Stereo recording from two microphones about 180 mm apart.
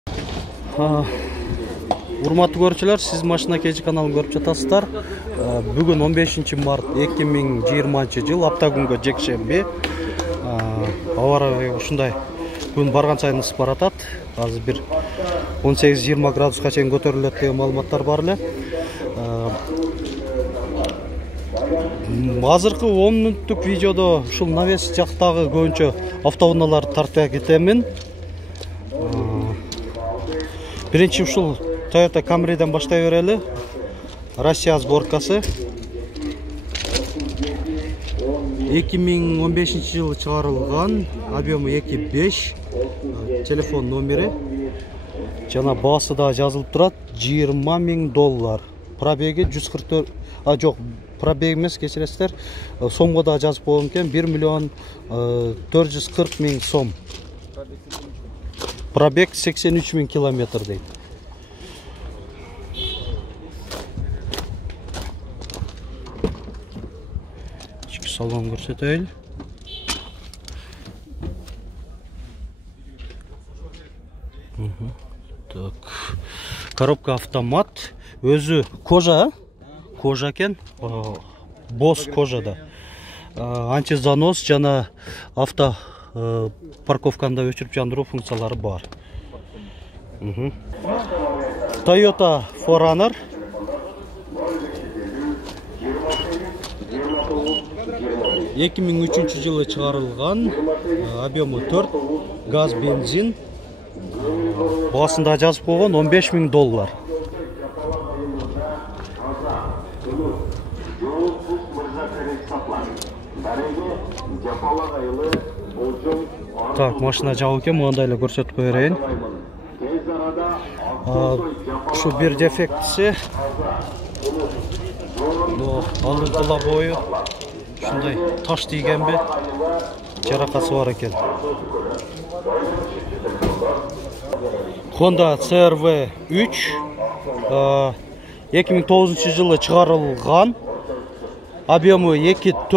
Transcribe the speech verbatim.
Урматтуу көрүүчүлөр, сиз Машина Кежи каналын көрүп жатасыздар. Бүгүн он бешинчи март эки миң жыйырманчы жыл, апта күнгө жекшемби. Абарабай ушундай күн барган сайын ысып баратат. Азыр бир он сегиз жыйырма градуска чейин көтөрүлөт деген маалыматтар бар эле. Азыркы он мүнөттүк видеодо ушул навес жактагы көбүнчө автоунааларды тартып кетемин. Биринчи ушул Toyota Camry'den баштай берели. Россия сборкасы. эки миң он бешинчи жылы чыгарылган, объемы эки беш, телефон номери. Жана баасы да жазылып турат, жыйырма миң доллар. Пробеги жүз кырк төрт, а жок, пробег эмес, кечиресиздер. Сомго да жазып койгон экен, бир миллион төрт жүз кырк миң сом. Пробег сексен үч миң километр дейт. Ички салон көрсөтөйүн. Так. Коробка автомат. Өзү кожа, кожа экен. Босс кожада. Антизанос жана авто парковканда өчүрүп жандыруу функциялары бар. Toyota фор раннер. эки миң үчүнчү жылы чыгарылган, объемы төрт, газ бензин. Баасында жазып койгон он беш миң доллар. Так, машина жабык экен, мындай эле көрсөтүп берейин. Ушу бир дефектиси. Алдыңкы лобою ушундай таш тийгенби, жаракасы бар экен. Honda си эр ви үч эки миң тогузунчу жылы чыгарылган, объемы эки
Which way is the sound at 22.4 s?
Centre (ahead or behind).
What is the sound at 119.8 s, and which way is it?
Speech, 65° left (ahead or behind).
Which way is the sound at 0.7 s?
10° left (ahead or behind).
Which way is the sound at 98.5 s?
30° right (ahead or behind).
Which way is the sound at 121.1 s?
20° left (ahead or behind).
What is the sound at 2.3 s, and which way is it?
Speech, 10° left (ahead or behind).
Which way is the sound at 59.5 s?
20° left (ahead or behind).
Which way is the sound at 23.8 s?
5° left (ahead or behind).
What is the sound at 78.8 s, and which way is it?
Speech, 20° left (ahead or behind).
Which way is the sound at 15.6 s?
5° left (ahead or behind).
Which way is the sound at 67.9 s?
Centre (ahead or behind).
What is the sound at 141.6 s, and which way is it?
A man's voice, centre (ahead or behind).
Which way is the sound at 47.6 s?
15° left (ahead or behind).